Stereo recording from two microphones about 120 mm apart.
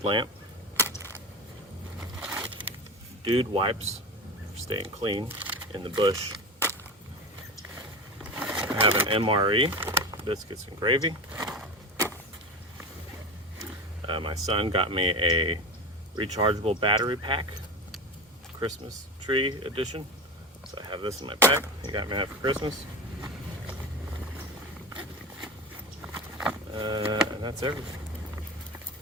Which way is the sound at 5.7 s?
40° right (ahead or behind).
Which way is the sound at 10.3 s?
30° right (ahead or behind).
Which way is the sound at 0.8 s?
20° left (ahead or behind).